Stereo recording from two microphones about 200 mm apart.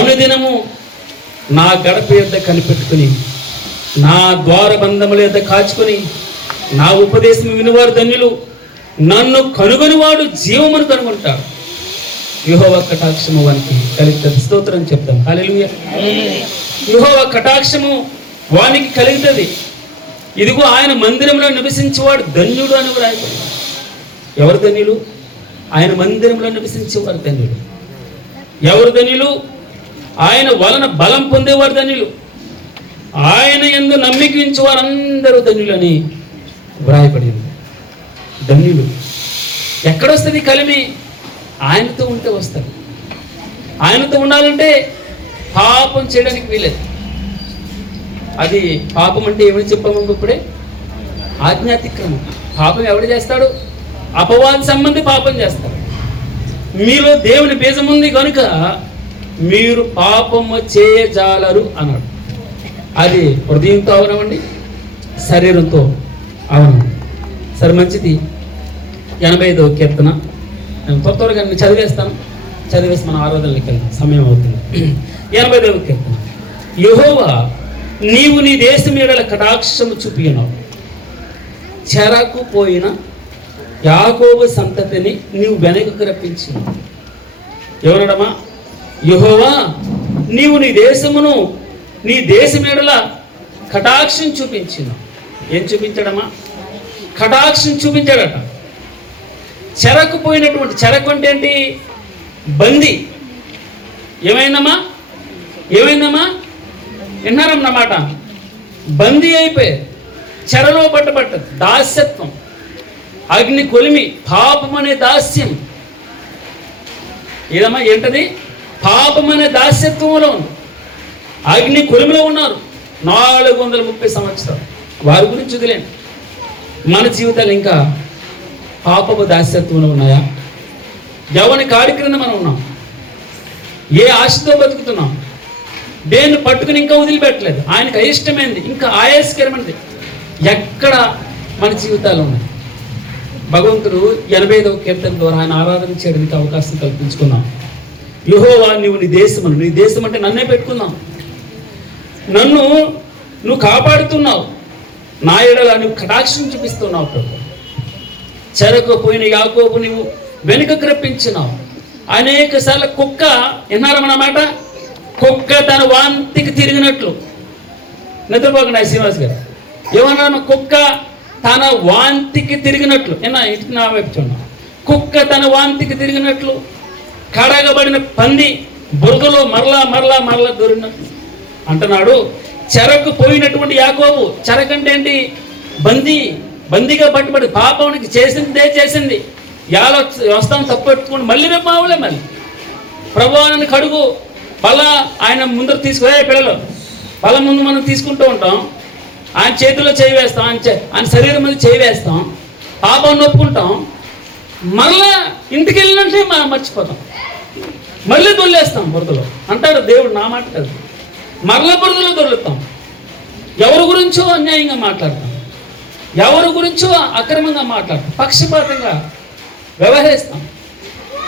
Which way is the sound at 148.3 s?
55° left (ahead or behind).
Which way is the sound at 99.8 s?
50° left (ahead or behind).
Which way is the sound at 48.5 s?
55° left (ahead or behind).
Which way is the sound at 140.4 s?
55° left (ahead or behind).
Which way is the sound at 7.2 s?
55° left (ahead or behind).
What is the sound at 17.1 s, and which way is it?
A man's voice, 55° left (ahead or behind).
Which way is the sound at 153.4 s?
55° left (ahead or behind).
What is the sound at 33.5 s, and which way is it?
A man's voice, 55° left (ahead or behind).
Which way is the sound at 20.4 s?
55° left (ahead or behind).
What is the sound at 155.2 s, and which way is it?
A man's voice, 55° left (ahead or behind).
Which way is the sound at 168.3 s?
55° left (ahead or behind).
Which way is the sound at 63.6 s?
55° left (ahead or behind).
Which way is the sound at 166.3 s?
55° left (ahead or behind).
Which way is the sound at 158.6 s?
55° left (ahead or behind).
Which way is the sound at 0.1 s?
55° left (ahead or behind).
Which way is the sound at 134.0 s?
50° left (ahead or behind).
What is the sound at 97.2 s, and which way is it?
A man's voice, 50° left (ahead or behind).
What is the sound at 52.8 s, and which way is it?
A man's voice, 55° left (ahead or behind).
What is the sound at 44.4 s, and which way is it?
A man's voice, 55° left (ahead or behind).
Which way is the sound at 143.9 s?
55° left (ahead or behind).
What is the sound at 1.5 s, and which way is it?
A man's voice, 55° left (ahead or behind).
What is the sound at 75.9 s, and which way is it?
A man's voice, 55° left (ahead or behind).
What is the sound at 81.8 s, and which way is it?
A man's voice, 55° left (ahead or behind).